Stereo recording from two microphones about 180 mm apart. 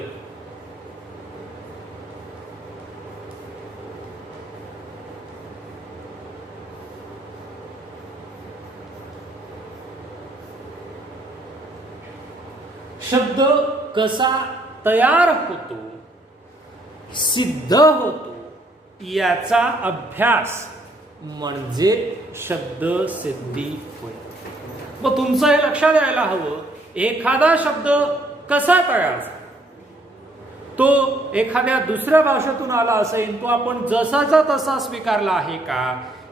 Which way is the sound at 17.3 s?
25° left (ahead or behind).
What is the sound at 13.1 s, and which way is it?
Music, 20° right (ahead or behind).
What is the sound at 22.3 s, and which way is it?
A man's voice, 10° right (ahead or behind).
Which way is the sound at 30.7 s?
10° right (ahead or behind).